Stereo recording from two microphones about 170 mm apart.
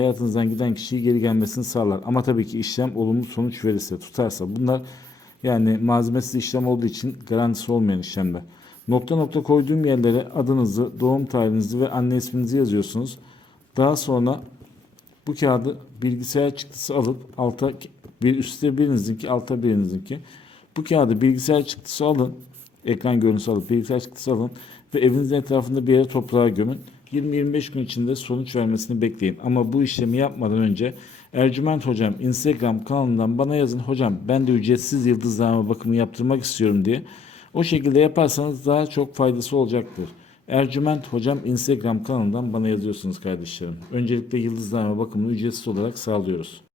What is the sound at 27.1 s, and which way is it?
Speech, 40° left (ahead or behind).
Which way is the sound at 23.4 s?
30° left (ahead or behind).